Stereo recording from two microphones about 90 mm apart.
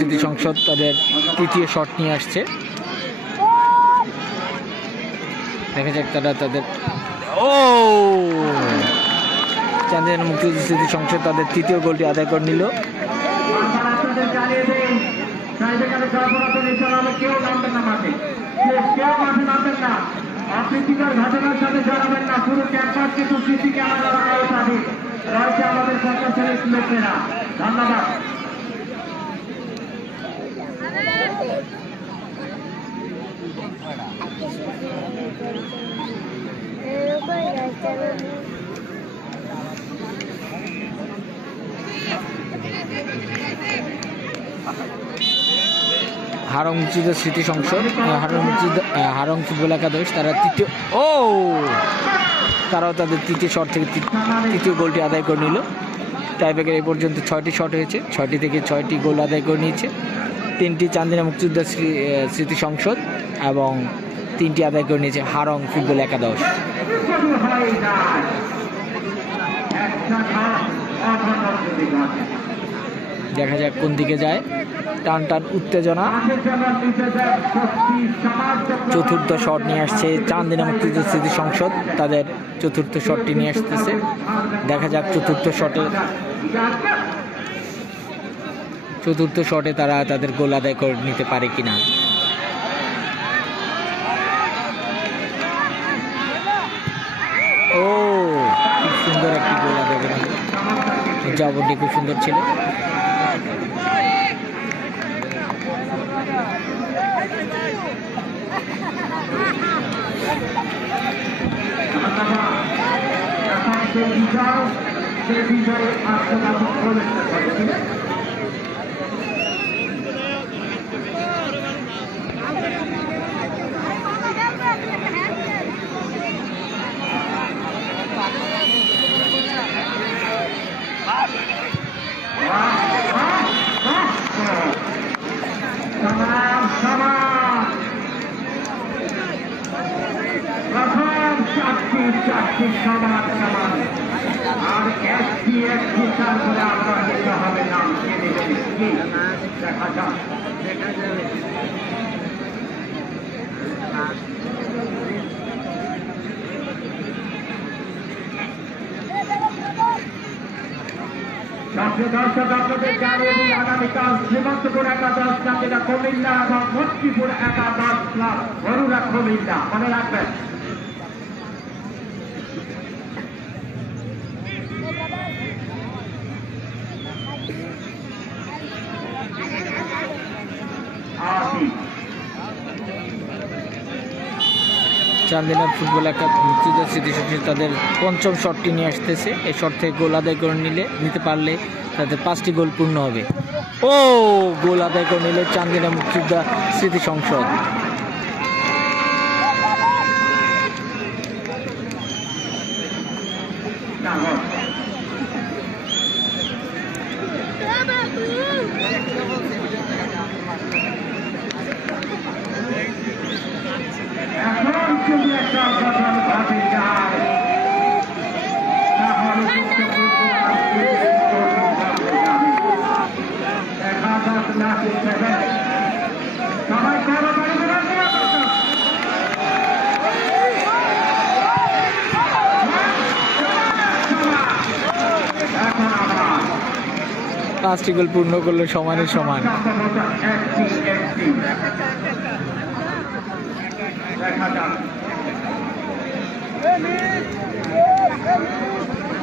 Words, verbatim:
প্রতিনিধি সংসদ তাদের তৃতীয় শট নিয়ে আসছে, দেখা যাক তারা তাদের ও চান্দিনা মুক্তিযুদ্ধ স্মৃতি সংসদ তাদের তৃতীয় গোলটি আদায় করে নিল। ঘটনার সাথে জড়াবেন না, পুরো ক্যাম্পাস কিন্তু সিসি ক্যামেরা লাগানো স্বাধীন রয়েছে আমাদের প্রশাসনের লোকেরা। ধন্যবাদ। হারং মুক্তিযুদ্ধ স্মৃতি সংসদ, হারং মুক্তিযুদ্ধ হারং ফুটবল একাদশ তারা তৃতীয় ও তারাও তাদের তৃতীয় শট থেকে তৃতীয় গোলটি আদায় করে নিল। টাইব্রেকার এই পর্যন্ত ছয়টি শট হয়েছে, ছয়টি থেকে ছয়টি গোল আদায় করে নিয়েছে। তিনটি চান্দিনা মুক্তিযুদ্ধ স্মৃতি সংসদ এবং তিনটি আদায় করে নিয়েছে হারং ফুটবল একাদশ। দেখা যাক কোন দিকে যায়, টান টান উত্তেজনা। চতুর্থ শট নিয়ে আসছে চান্দিনা মুক্তিযুদ্ধ স্মৃতি সংসদ, তাদের চতুর্থ শটটি নিয়ে আসতেছে, দেখা যাক চতুর্থ শটে চতুর্থ শটে তারা তাদের গোল আদায় করে নিতে পারে কিনা। ও খুব সুন্দর একটি গোল আদায় করে নিল, উদযাপনটি খুব সুন্দর ছিল। আর একটি একটি তারপরে আমরা দিতে হবে নাম দেখা যাক। দর্শক আপনাদের জানিয়ে দিই, আগামীকাল শ্রীমন্তপুর একাদশ চান্দিনা কুমিল্লা এবং মন্ত্রীপুর একাদশ ক্লাব বরুড়া কুমিল্লা, মনে রাখবেন। চান্দিনা ফুটবল একাদশ মুক্তিযুদ্ধ স্মৃতি সংসদ তাদের পঞ্চম শটটি নিয়ে আসতেছে, এই শট থেকে গোল আদায় করে নিলে নিতে পারলে তাদের পাঁচটি গোল পূর্ণ হবে। ও গোল আদায় করে নিলে চান্দিনা মুক্তিযুদ্ধ স্মৃতি সংসদ। পাঁচটি গোল পূর্ণ করলে সমানের সমান। দেখা যাক।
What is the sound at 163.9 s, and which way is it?
A man's voice, 20° right (ahead or behind).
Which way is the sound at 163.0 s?
15° left (ahead or behind).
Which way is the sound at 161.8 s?
25° right (ahead or behind).